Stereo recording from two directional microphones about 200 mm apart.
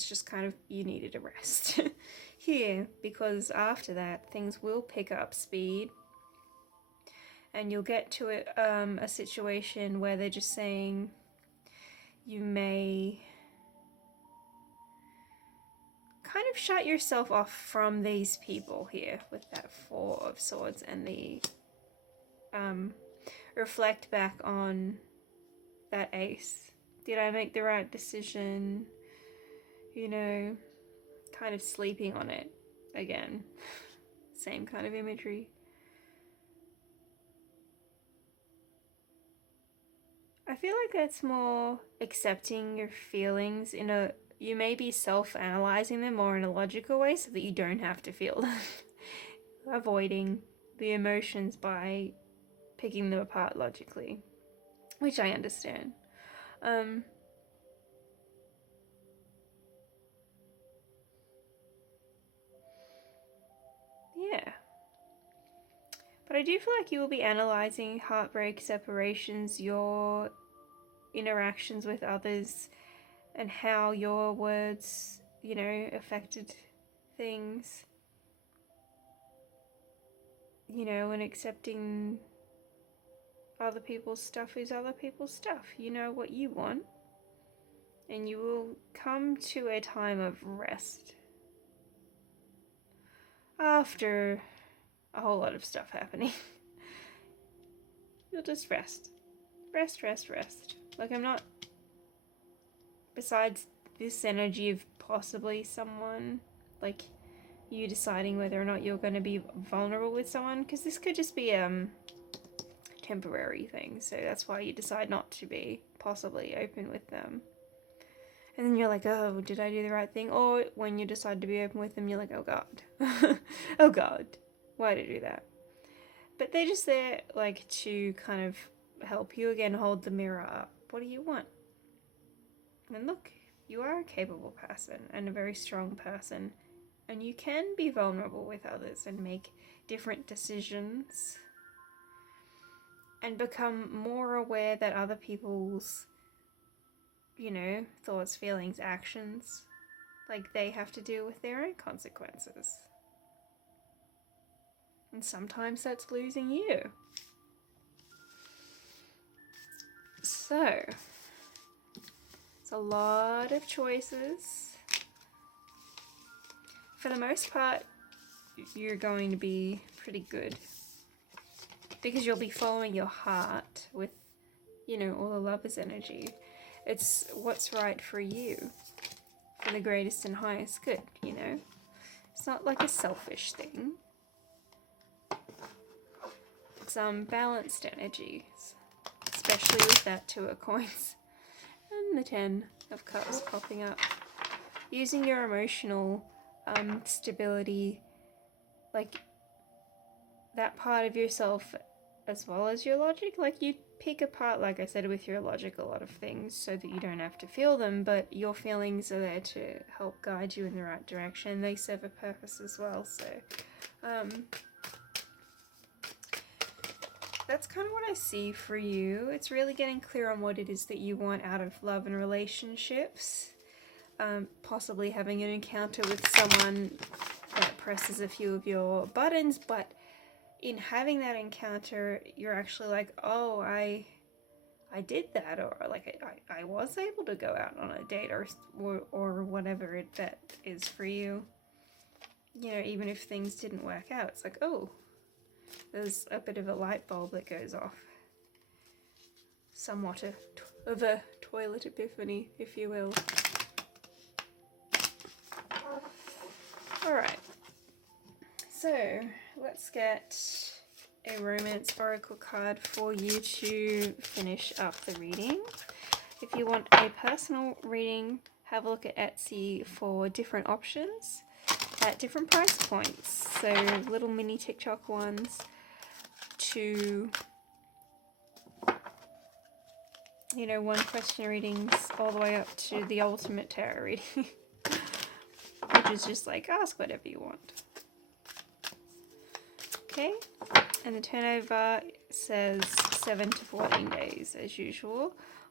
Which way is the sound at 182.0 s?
55° right (ahead or behind).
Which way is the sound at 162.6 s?
55° right (ahead or behind).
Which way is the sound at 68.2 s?
50° right (ahead or behind).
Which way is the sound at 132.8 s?
55° right (ahead or behind).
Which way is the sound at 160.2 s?
50° right (ahead or behind).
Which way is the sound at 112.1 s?
10° right (ahead or behind).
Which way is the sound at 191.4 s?
55° right (ahead or behind).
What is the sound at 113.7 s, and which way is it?
Speech, 50° right (ahead or behind).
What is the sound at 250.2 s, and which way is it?
Speech, 55° right (ahead or behind).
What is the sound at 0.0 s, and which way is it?
Speech, 60° right (ahead or behind).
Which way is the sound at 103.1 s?
45° right (ahead or behind).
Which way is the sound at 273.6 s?
45° right (ahead or behind).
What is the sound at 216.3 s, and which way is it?
Typewriter, 40° right (ahead or behind).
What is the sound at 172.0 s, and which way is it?
Speech, 55° right (ahead or behind).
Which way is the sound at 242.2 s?
40° right (ahead or behind).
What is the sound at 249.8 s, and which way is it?
Speech, 55° right (ahead or behind).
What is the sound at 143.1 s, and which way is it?
A woman's voice, 55° right (ahead or behind).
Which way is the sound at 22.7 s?
55° right (ahead or behind).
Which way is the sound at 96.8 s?
50° right (ahead or behind).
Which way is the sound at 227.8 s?
55° right (ahead or behind).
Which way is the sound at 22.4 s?
55° right (ahead or behind).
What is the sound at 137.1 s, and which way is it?
Speech, 60° right (ahead or behind).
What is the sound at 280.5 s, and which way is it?
Speech, 45° right (ahead or behind).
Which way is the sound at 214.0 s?
50° right (ahead or behind).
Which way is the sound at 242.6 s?
55° right (ahead or behind).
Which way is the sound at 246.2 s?
55° right (ahead or behind).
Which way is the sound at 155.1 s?
55° right (ahead or behind).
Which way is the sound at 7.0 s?
55° right (ahead or behind).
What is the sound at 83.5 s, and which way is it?
Speech, 50° right (ahead or behind).